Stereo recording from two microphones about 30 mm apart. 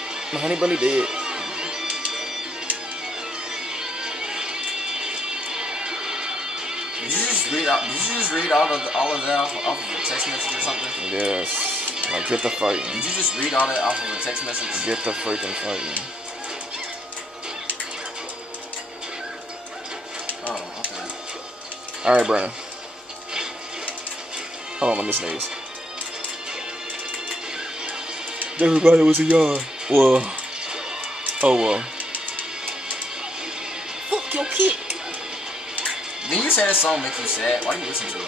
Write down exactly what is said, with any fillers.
My honey bunny dead. Did you just read out? Did you just read all of the, all of that off, off of a text message or something? Yes. Like, get the fighting. Did you just read all that off of a text message? Get the freaking fighting. Oh, okay. All right, Brandon. Hold on, let me sneeze. Everybody was a yawn. Well, oh well. Fuck your kid. Did you say that song make you sad? Why do you listen to it?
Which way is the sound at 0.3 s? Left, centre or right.
Right.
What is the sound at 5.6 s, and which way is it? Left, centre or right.
Music, right.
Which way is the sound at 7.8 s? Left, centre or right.
Right.